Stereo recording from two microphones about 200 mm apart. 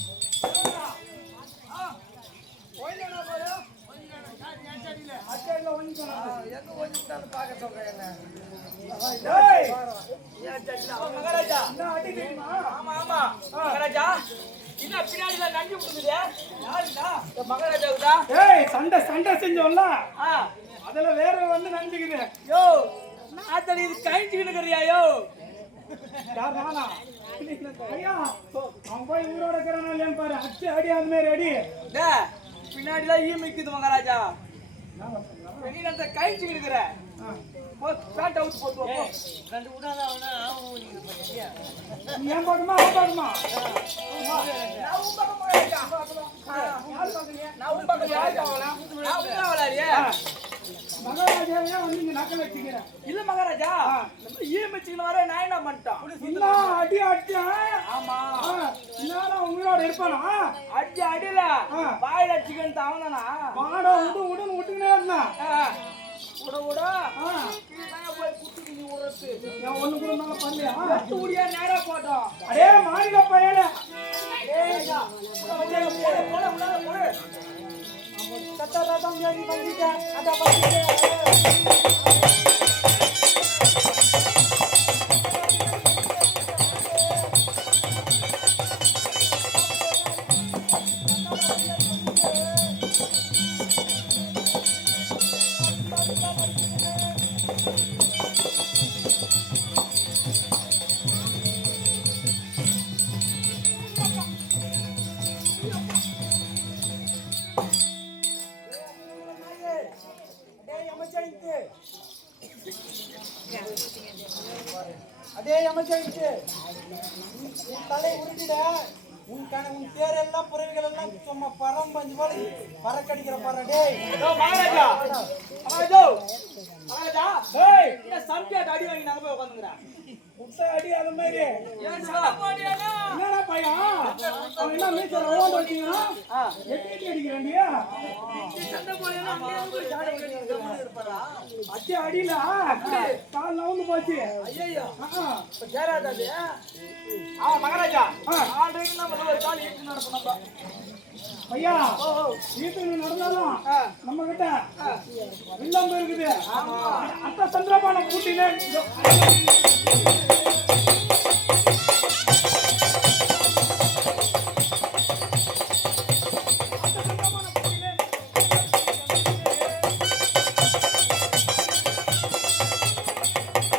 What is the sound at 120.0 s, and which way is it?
A woman's voice, 20° left (ahead or behind).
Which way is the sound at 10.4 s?
10° left (ahead or behind).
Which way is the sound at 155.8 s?
5° left (ahead or behind).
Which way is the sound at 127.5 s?
30° left (ahead or behind).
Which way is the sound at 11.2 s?
10° right (ahead or behind).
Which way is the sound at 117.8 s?
20° left (ahead or behind).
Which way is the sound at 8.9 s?
15° left (ahead or behind).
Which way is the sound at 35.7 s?
10° right (ahead or behind).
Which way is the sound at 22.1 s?
5° right (ahead or behind).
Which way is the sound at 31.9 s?
15° right (ahead or behind).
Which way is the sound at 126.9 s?
20° left (ahead or behind).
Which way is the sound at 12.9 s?
10° right (ahead or behind).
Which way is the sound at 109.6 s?
15° left (ahead or behind).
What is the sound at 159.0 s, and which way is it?
Music, centre (ahead or behind).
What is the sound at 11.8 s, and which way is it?
Clink, 10° right (ahead or behind).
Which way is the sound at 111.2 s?
15° left (ahead or behind).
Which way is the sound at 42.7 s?
Centre (ahead or behind).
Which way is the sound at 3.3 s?
5° right (ahead or behind).